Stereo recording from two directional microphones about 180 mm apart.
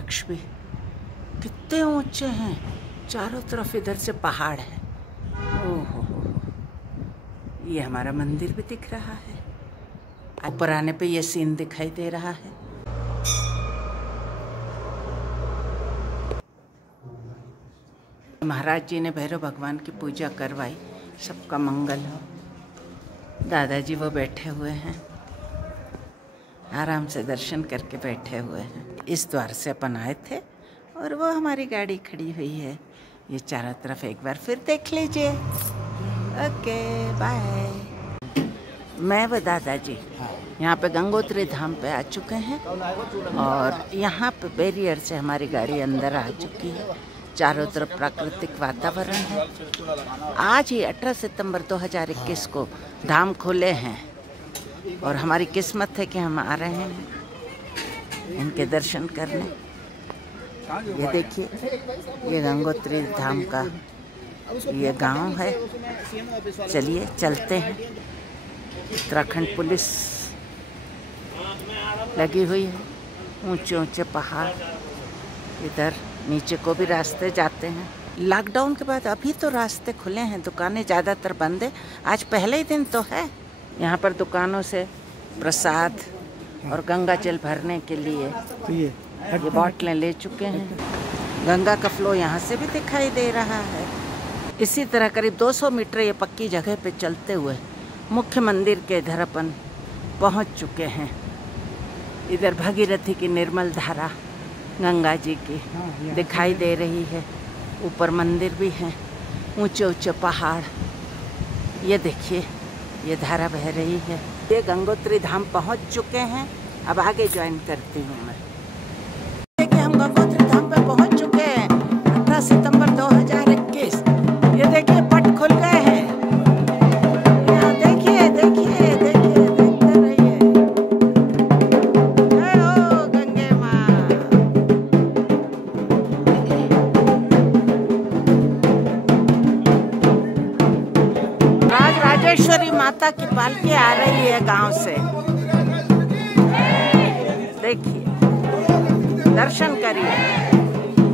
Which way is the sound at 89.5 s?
Centre (ahead or behind).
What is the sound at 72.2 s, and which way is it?
Speech, 5° left (ahead or behind).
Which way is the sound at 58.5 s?
10° left (ahead or behind).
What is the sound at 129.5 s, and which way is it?
Music, 15° right (ahead or behind).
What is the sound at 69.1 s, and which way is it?
Speech, 10° left (ahead or behind).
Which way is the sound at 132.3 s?
Centre (ahead or behind).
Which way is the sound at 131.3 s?
50° right (ahead or behind).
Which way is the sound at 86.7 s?
Centre (ahead or behind).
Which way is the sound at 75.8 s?
10° left (ahead or behind).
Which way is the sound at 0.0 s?
5° left (ahead or behind).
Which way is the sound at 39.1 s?
15° left (ahead or behind).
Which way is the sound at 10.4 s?
Centre (ahead or behind).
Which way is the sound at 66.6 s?
10° left (ahead or behind).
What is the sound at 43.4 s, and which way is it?
Speech, 5° right (ahead or behind).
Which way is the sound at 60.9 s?
20° left (ahead or behind).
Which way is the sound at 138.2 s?
50° right (ahead or behind).